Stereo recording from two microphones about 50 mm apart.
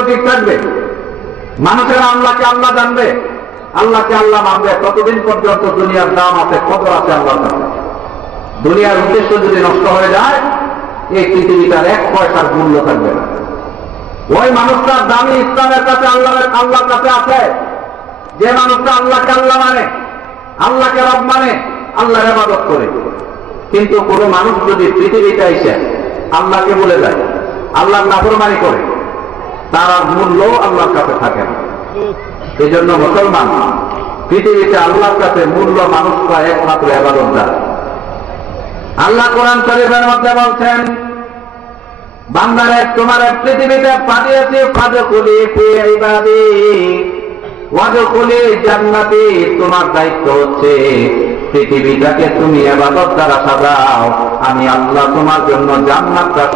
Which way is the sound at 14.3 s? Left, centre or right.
Left.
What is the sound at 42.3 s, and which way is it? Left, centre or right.
A man's voice, left.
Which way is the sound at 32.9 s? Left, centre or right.
Left.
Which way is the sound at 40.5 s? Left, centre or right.
Left.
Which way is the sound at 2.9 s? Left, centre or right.
Centre.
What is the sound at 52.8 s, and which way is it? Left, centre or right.
A man's voice, left.